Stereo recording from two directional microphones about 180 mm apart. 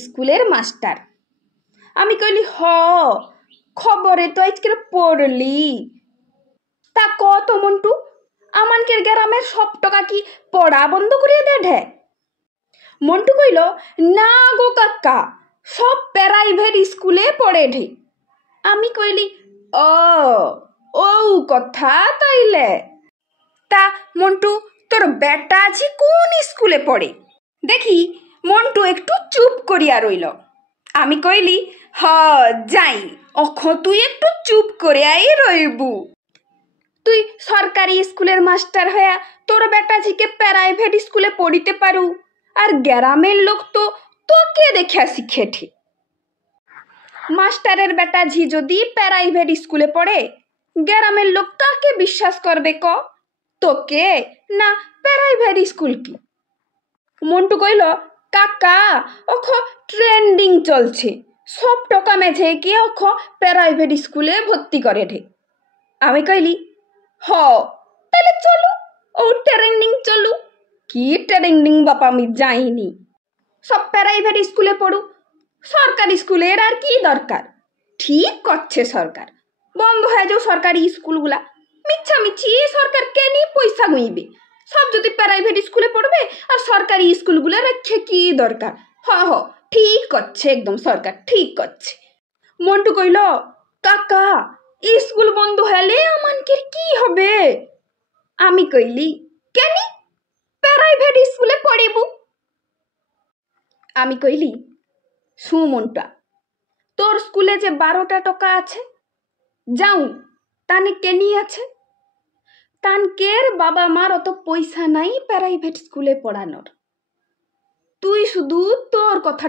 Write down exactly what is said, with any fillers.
স্কুলের মাস্টার। আমি কইলি হ, খবরে তো আজকে পড়লি। তা কত মন্টু, আমানকের গ্রামের সব টাকা কি পড়া বন্ধ করিয়ে দেঠে? মন্টু কইল না গো কাকা, সব প্রাইভেট স্কুলে পড়ে ঢে। আমি কইলি ও ও কথা তাইলে। তা মন্টু, তোর বেটা আজি কোন স্কুলে পড়ে? দেখি মন্টু একটু চুপ করিয়া রইল। আমি কইলি হ যাই, অখ তুই একটু চুপ করিয়াই রইবু। তুই সরকারি স্কুলের মাস্টার হইয়া তোর বেটা ঝিকে প্রাইভেট স্কুলে পড়িতে পারু, আর গ্রামের লোক তো তোকে দেখিয়া শিখেঠে। মাস্টারের বেটা ঝি যদি প্রাইভেট স্কুলে পড়ে, গ্রামের লোক কাকে বিশ্বাস করবে ক? তোকে না প্রাইভেট স্কুল কি? মন্টু কইল কাকা, অখ ট্রেন্ডিং চলছে, সব টাকা মেঝে কি অখ প্রাইভেট স্কুলে ভর্তি করে ঢে। আমি কইলি হ তাহলে চলু, ও ট্রেন্ডিং চলু। কি ট্রেন্ডিং বাপা আমি যাইনি, সব প্রাইভেট স্কুলে পড়ু, সরকারি স্কুলের আর কি দরকার? ঠিক করছে সরকার, বন্ধ হয়ে যাও সরকারি স্কুলগুলা। মিছা মিছি সরকার কেন পয়সা গুইবে? সব যদি প্রাইভেট স্কুলে পড়বে, আর সরকারি স্কুলগুলো রেখে কি দরকার? হ হ ঠিক করছে, একদম সরকার ঠিক করছে। মন্টু কইল কাকা, স্কুল বন্ধ হলে আমানকের কি হবে? আমি কইলি কেন প্রাইভেট স্কুলে পড়িবু। আমি কইলি শু মন্টুয়া, তোর স্কুলে যে বারোটা টাকা আছে, যাও তানে কেনি আছে? তানকের বাবা মার অত পয়সা নাই প্রাইভেট স্কুলে পড়ানোর। তুই শুধু তোর কথা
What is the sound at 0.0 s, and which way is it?
A child's voice, 20° right (ahead or behind).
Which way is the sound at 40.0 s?
15° right (ahead or behind).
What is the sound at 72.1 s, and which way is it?
A child's voice, 10° right (ahead or behind).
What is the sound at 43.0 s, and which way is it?
A woman's voice, 15° right (ahead or behind).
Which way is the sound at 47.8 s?
10° right (ahead or behind).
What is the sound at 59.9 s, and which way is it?
A woman's voice, 15° right (ahead or behind).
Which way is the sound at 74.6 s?
15° right (ahead or behind).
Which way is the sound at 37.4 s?
15° right (ahead or behind).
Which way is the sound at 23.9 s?
15° right (ahead or behind).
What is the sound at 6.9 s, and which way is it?
A child's voice, 20° right (ahead or behind).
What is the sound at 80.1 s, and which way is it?
A child's voice, 15° right (ahead or behind).